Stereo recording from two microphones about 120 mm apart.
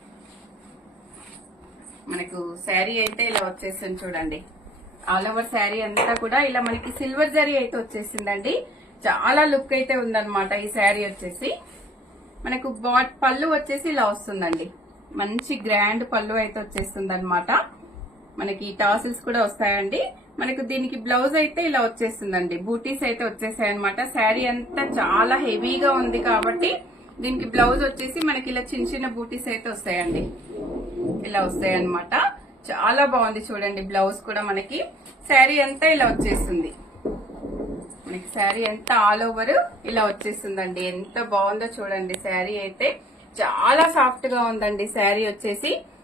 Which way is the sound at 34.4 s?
20° right (ahead or behind).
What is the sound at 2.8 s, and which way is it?
A woman's voice, 20° right (ahead or behind).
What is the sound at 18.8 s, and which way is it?
A woman's voice, 25° right (ahead or behind).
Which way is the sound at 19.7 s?
15° right (ahead or behind).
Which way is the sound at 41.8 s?
10° right (ahead or behind).